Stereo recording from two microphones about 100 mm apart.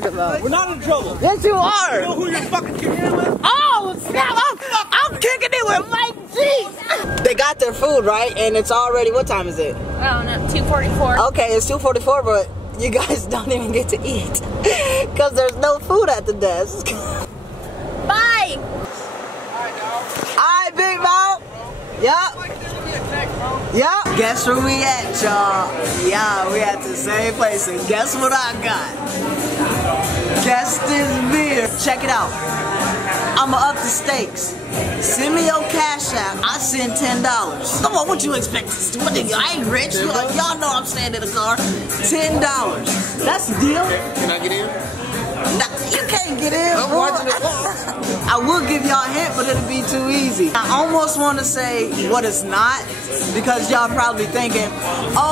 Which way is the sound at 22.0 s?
40° right (ahead or behind).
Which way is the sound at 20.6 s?
40° right (ahead or behind).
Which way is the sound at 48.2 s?
Centre (ahead or behind).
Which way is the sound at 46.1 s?
30° right (ahead or behind).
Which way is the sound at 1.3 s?
20° right (ahead or behind).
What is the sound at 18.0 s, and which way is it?
Vehicle, centre (ahead or behind).